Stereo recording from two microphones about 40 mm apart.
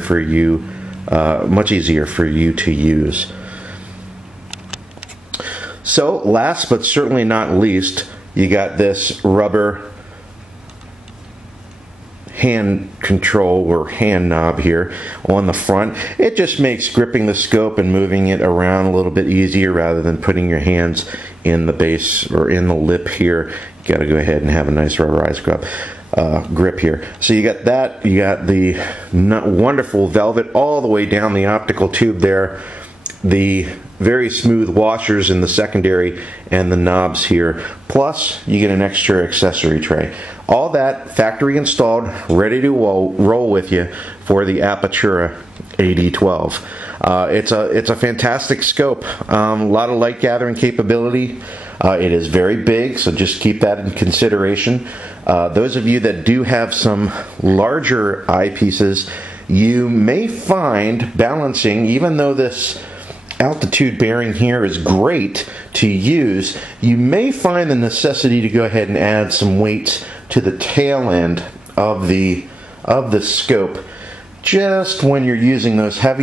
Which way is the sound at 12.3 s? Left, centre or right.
Right.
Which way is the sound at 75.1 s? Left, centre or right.
Right.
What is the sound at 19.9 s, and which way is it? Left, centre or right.
Speech, right.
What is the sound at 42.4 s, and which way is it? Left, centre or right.
Speech, right.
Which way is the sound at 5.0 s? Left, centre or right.
Right.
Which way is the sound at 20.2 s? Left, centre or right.
Right.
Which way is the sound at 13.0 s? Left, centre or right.
Right.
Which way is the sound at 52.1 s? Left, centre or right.
Right.